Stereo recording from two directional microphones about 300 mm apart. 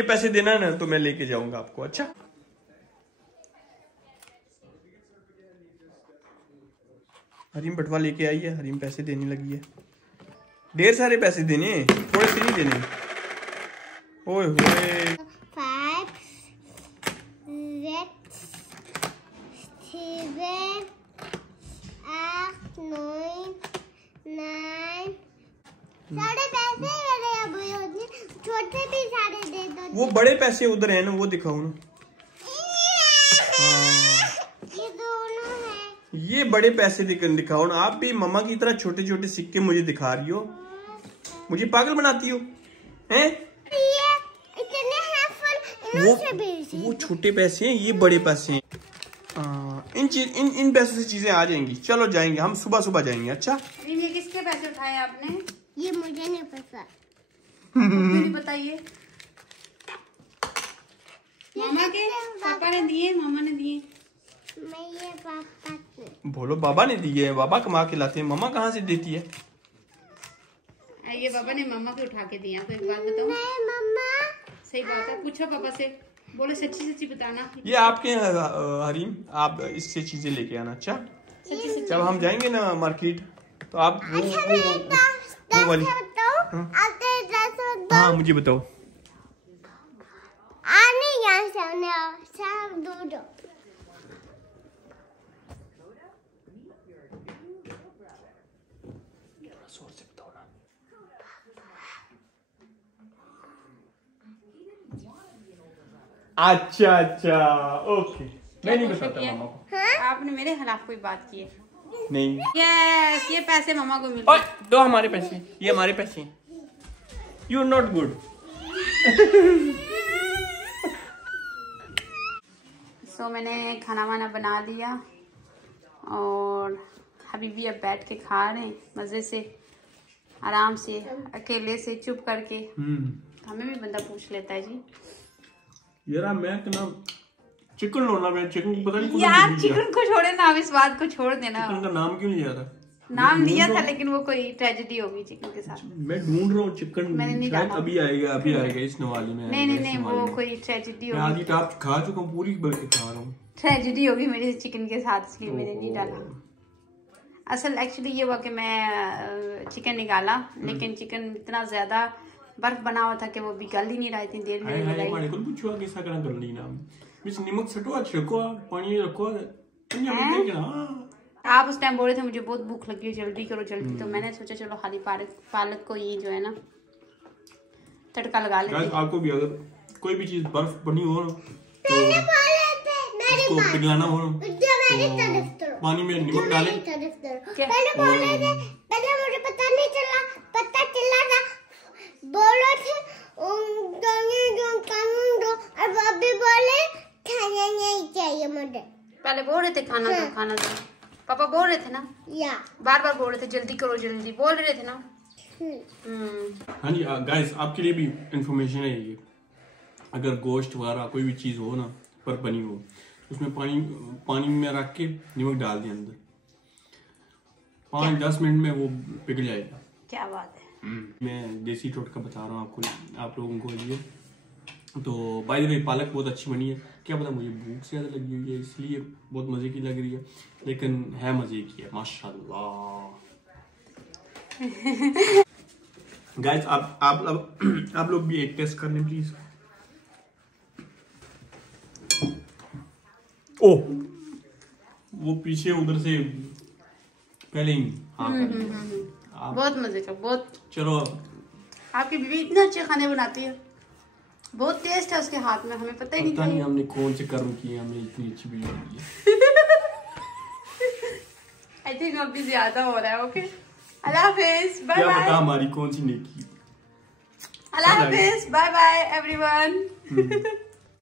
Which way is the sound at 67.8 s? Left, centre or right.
Centre.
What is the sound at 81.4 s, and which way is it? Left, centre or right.
A child's voice, centre.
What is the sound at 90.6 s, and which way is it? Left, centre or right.
Child singing, centre.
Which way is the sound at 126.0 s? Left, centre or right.
Centre.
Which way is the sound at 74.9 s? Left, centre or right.
Left.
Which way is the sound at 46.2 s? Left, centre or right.
Centre.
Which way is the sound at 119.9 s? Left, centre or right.
Centre.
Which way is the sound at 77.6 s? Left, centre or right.
Centre.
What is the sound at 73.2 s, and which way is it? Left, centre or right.
A child's voice, centre.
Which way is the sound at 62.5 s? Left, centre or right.
Left.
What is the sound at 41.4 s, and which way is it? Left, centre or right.
Speech, centre.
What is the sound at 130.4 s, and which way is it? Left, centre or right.
Speech, centre.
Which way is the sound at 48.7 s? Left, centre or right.
Centre.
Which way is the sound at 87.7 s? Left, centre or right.
Centre.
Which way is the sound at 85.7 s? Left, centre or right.
Centre.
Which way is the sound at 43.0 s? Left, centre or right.
Centre.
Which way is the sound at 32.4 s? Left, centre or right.
Centre.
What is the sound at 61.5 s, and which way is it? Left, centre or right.
A woman's voice, left.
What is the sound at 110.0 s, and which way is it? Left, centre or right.
A woman's voice, centre.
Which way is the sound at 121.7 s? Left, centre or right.
Centre.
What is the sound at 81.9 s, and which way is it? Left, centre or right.
Speech, centre.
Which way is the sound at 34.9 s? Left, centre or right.
Centre.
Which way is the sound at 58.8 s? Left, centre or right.
Centre.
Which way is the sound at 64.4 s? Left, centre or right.
Centre.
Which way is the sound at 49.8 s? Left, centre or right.
Centre.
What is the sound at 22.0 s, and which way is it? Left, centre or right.
Babbling, centre.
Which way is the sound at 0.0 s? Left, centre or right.
Centre.